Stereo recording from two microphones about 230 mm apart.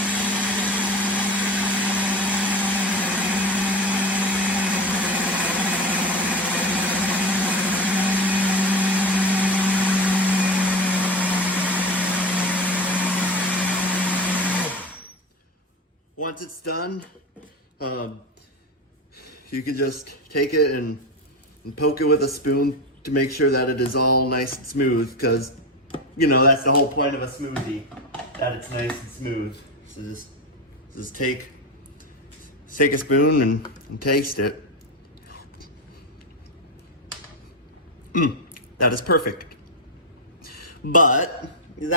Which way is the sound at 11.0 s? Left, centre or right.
Centre.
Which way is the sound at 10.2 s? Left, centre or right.
Centre.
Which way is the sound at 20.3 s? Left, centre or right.
Left.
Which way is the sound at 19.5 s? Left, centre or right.
Left.